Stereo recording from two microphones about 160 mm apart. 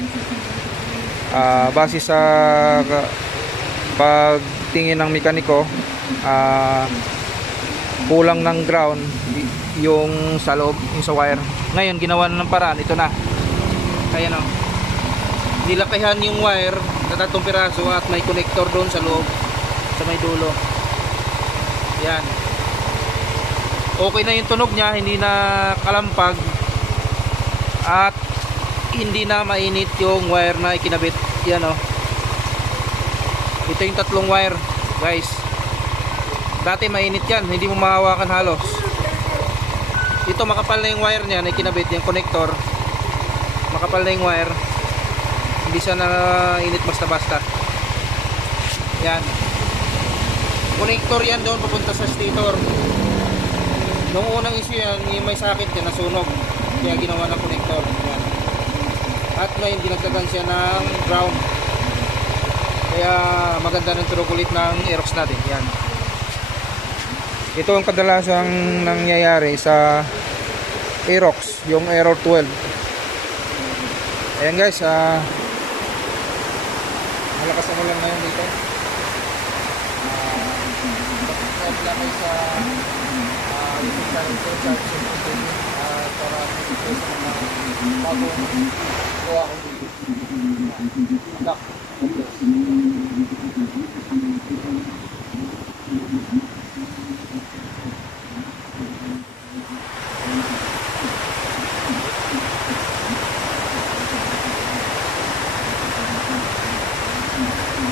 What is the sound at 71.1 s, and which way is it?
Speech, 20° right (ahead or behind).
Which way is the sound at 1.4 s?
10° right (ahead or behind).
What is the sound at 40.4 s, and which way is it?
Speech, centre (ahead or behind).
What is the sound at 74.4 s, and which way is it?
Speech, 15° right (ahead or behind).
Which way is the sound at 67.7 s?
10° right (ahead or behind).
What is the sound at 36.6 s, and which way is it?
Speech, centre (ahead or behind).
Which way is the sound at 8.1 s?
5° right (ahead or behind).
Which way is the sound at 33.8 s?
Centre (ahead or behind).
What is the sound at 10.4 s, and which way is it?
Speech, 15° right (ahead or behind).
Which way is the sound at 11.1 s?
5° right (ahead or behind).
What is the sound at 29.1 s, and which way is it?
Speech, centre (ahead or behind).